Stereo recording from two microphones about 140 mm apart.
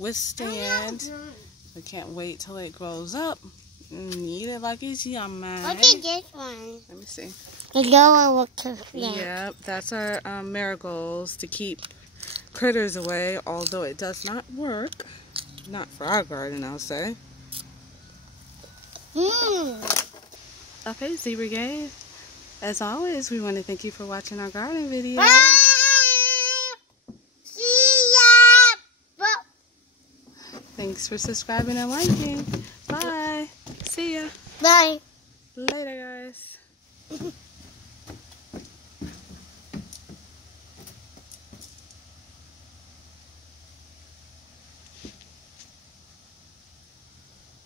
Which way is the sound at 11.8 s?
45° right (ahead or behind).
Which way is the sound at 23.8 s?
25° left (ahead or behind).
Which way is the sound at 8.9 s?
40° right (ahead or behind).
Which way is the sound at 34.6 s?
25° left (ahead or behind).